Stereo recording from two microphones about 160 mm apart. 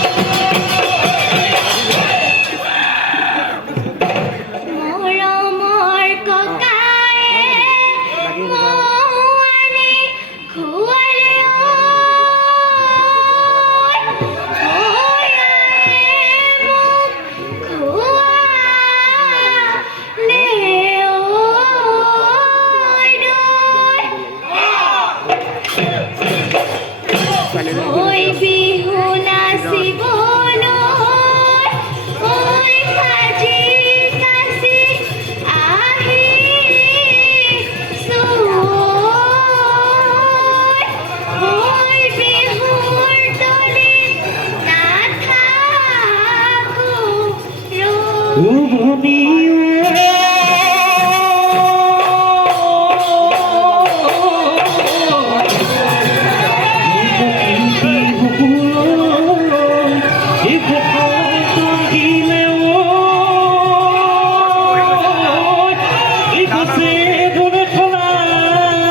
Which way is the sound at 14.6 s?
35° right (ahead or behind).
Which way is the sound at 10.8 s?
40° right (ahead or behind).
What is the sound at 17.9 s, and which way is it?
Child singing, 40° right (ahead or behind).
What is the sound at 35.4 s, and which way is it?
Music, 40° right (ahead or behind).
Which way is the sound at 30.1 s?
35° right (ahead or behind).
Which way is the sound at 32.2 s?
35° right (ahead or behind).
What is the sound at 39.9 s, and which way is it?
Music, 40° right (ahead or behind).